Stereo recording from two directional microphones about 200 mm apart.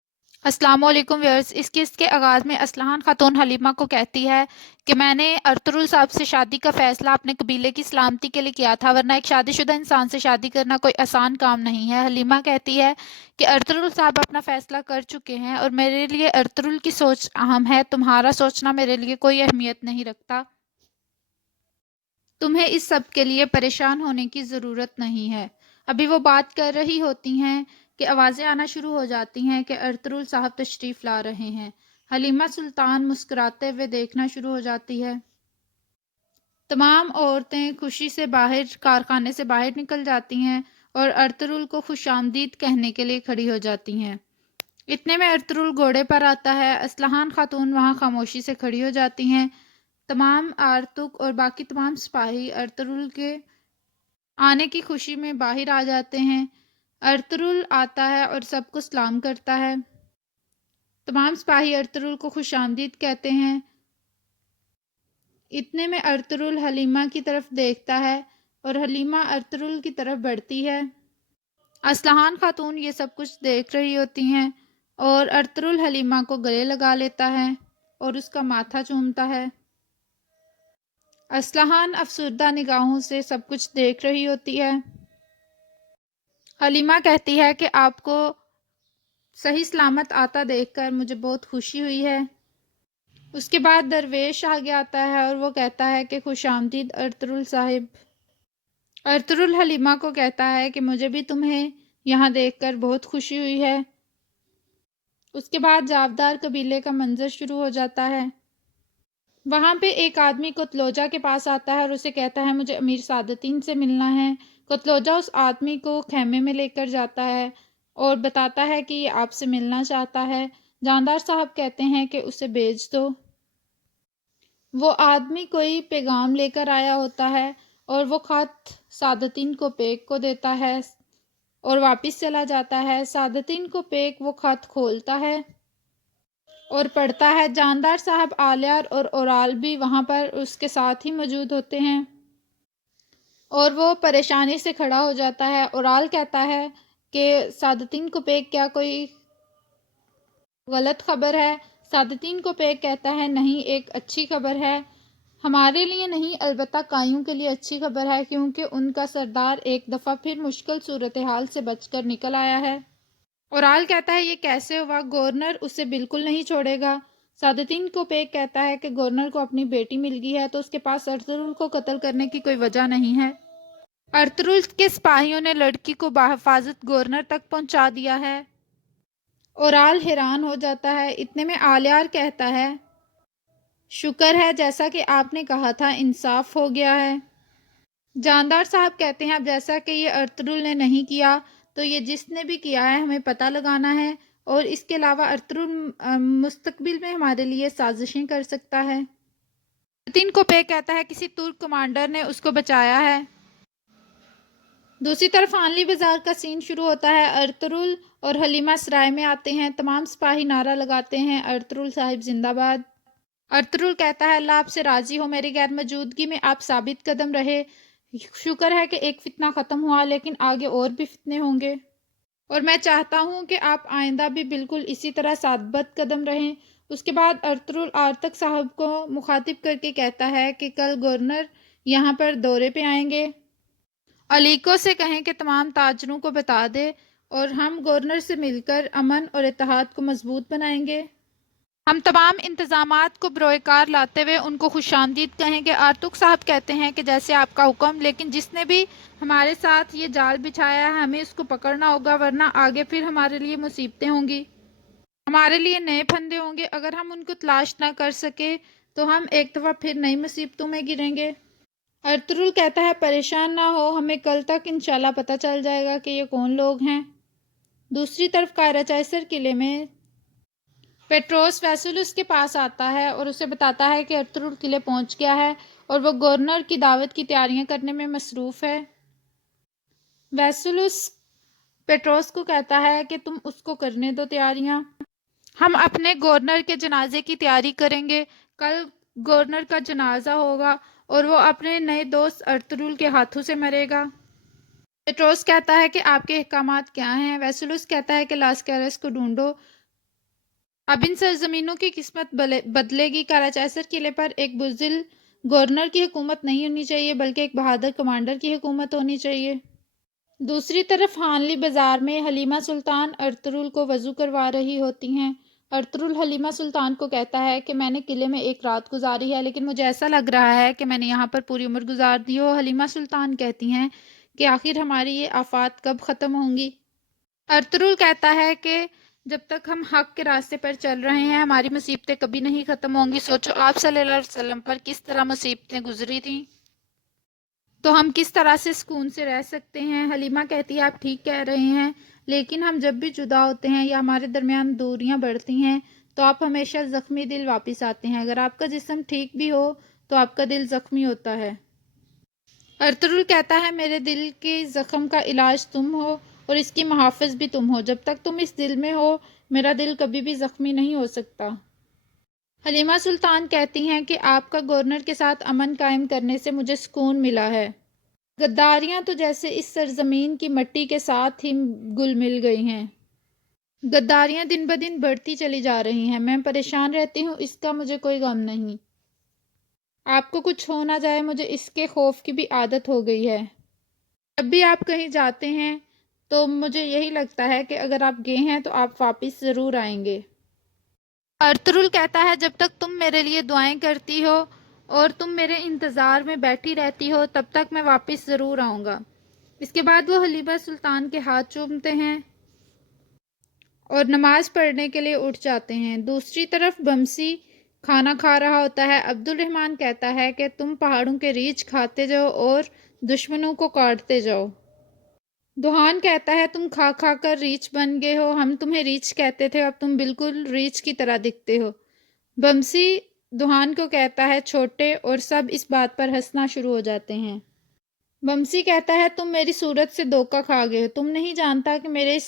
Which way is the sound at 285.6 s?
60° left (ahead or behind).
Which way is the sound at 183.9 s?
40° left (ahead or behind).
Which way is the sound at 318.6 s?
20° left (ahead or behind).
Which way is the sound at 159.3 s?
25° left (ahead or behind).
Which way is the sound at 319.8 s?
40° left (ahead or behind).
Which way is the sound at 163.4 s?
45° left (ahead or behind).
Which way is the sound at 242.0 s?
60° left (ahead or behind).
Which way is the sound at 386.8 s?
35° left (ahead or behind).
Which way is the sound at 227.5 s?
25° left (ahead or behind).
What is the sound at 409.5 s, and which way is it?
A woman's voice, 40° left (ahead or behind).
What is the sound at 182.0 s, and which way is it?
Speech, 40° left (ahead or behind).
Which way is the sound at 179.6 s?
35° left (ahead or behind).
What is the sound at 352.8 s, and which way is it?
Speech, 45° left (ahead or behind).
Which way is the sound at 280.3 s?
30° left (ahead or behind).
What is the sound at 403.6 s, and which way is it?
A woman's voice, 40° left (ahead or behind).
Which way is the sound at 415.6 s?
35° left (ahead or behind).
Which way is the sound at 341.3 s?
50° left (ahead or behind).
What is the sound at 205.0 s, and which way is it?
A woman's voice, 40° left (ahead or behind).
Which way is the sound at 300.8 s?
50° left (ahead or behind).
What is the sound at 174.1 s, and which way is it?
Speech, 45° left (ahead or behind).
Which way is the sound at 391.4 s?
60° left (ahead or behind).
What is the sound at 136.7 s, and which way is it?
A woman's voice, 30° left (ahead or behind).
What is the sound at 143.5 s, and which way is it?
A woman's voice, 25° left (ahead or behind).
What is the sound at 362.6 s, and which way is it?
Speech, 35° left (ahead or behind).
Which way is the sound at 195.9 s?
40° left (ahead or behind).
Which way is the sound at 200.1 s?
50° left (ahead or behind).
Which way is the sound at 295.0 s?
40° left (ahead or behind).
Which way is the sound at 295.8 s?
50° left (ahead or behind).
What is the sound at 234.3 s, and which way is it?
A woman's voice, 50° left (ahead or behind).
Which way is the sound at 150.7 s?
30° left (ahead or behind).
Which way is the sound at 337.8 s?
60° left (ahead or behind).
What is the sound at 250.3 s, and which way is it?
Speech, 55° left (ahead or behind).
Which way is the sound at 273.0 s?
25° left (ahead or behind).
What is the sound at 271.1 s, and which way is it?
Speech, 35° left (ahead or behind).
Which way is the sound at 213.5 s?
45° left (ahead or behind).